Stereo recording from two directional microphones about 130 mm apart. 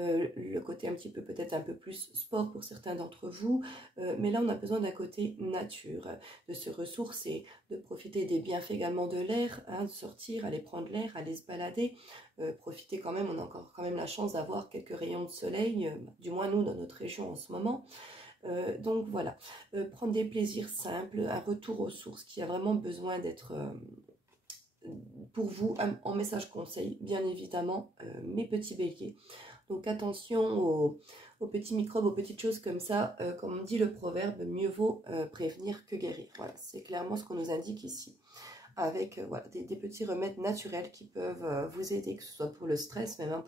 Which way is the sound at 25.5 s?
50° right (ahead or behind).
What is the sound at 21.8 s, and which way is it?
Speech, 40° right (ahead or behind).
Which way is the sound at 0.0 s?
40° right (ahead or behind).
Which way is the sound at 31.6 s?
50° right (ahead or behind).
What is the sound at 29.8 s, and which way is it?
Speech, 40° right (ahead or behind).